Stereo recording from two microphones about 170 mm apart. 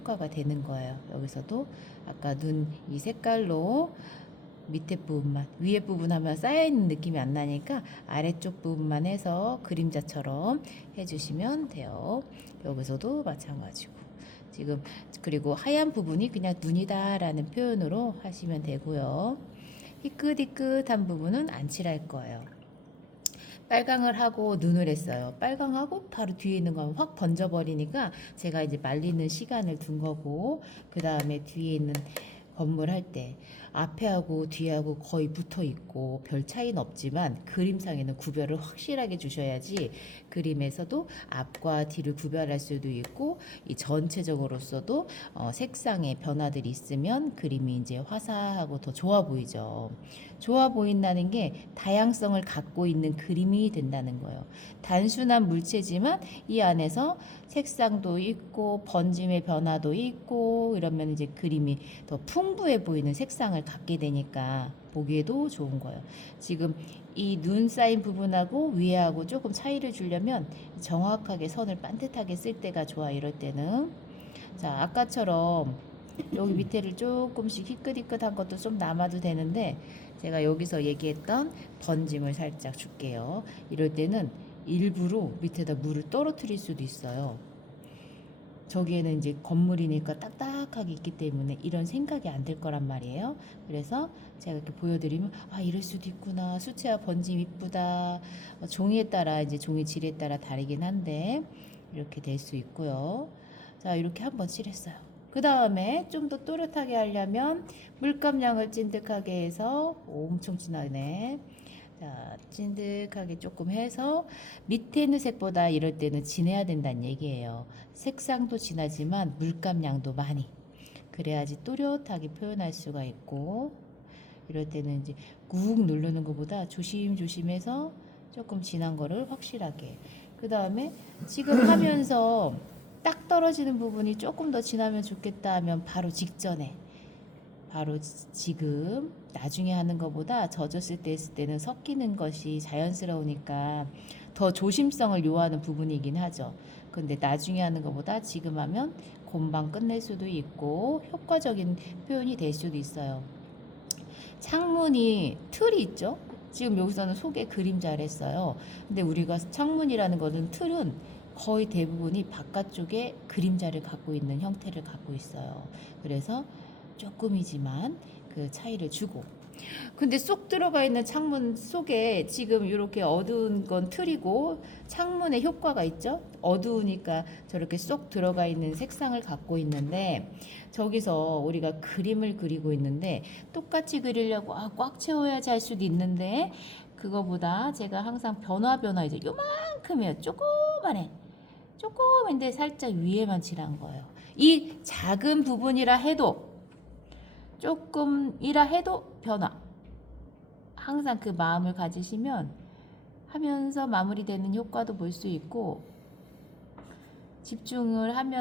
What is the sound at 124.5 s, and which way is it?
A woman's voice, 45° left (ahead or behind).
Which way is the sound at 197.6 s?
30° left (ahead or behind).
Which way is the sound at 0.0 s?
45° left (ahead or behind).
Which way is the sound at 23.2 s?
55° left (ahead or behind).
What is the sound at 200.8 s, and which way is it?
A woman's voice, 30° left (ahead or behind).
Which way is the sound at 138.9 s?
45° left (ahead or behind).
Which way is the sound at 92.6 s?
40° left (ahead or behind).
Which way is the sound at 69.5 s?
45° left (ahead or behind).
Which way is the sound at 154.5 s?
45° left (ahead or behind).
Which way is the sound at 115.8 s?
45° left (ahead or behind).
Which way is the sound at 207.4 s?
30° left (ahead or behind).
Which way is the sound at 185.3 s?
35° left (ahead or behind).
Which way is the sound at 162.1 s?
40° left (ahead or behind).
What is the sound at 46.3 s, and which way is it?
A woman's voice, 45° left (ahead or behind).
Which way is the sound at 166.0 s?
40° left (ahead or behind).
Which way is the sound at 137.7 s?
40° left (ahead or behind).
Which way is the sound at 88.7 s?
45° left (ahead or behind).